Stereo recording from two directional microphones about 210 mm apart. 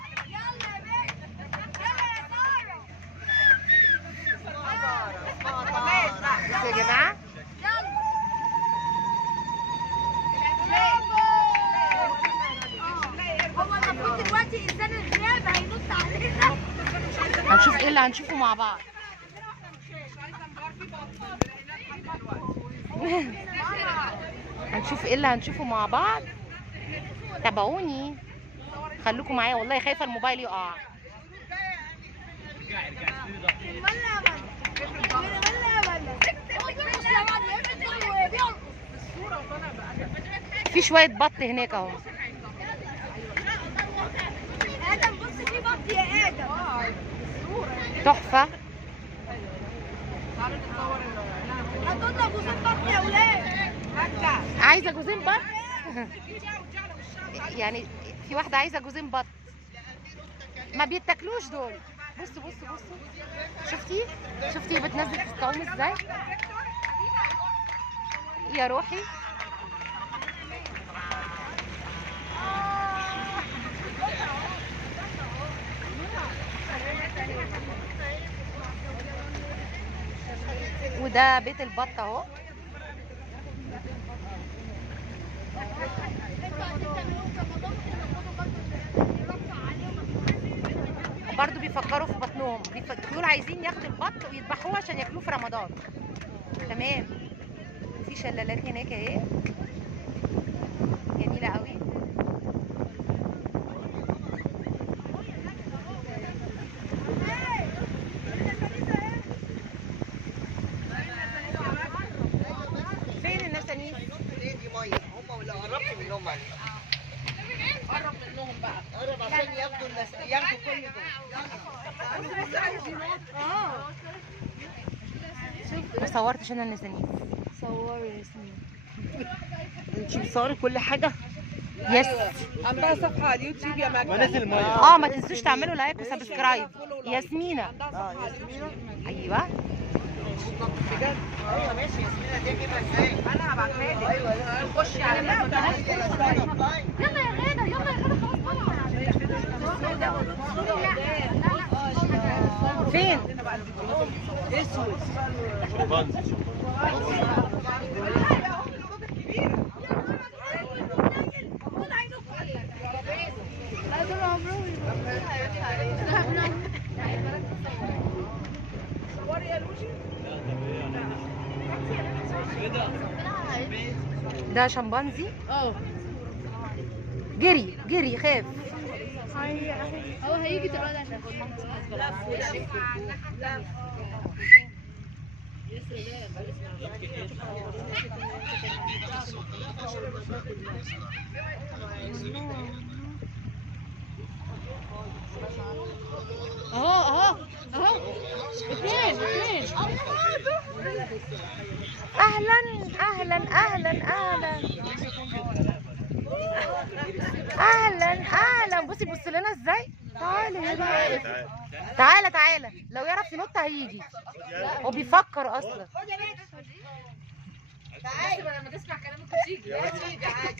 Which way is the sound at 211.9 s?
20° right (ahead or behind).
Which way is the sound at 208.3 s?
15° right (ahead or behind).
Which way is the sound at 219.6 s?
50° right (ahead or behind).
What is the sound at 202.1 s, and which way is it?
Speech, 20° right (ahead or behind).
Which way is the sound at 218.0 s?
50° right (ahead or behind).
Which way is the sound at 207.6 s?
20° right (ahead or behind).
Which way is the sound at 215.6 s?
50° right (ahead or behind).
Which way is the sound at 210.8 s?
50° right (ahead or behind).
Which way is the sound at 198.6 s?
50° right (ahead or behind).